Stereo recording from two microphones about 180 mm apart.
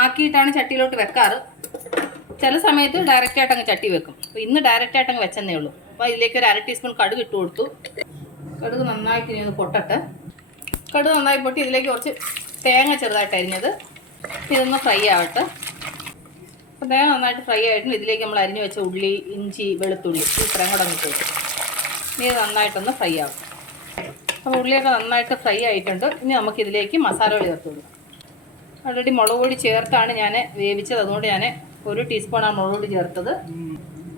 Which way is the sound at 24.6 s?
40° left (ahead or behind).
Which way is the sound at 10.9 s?
45° left (ahead or behind).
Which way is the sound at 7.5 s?
75° left (ahead or behind).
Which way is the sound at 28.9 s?
45° left (ahead or behind).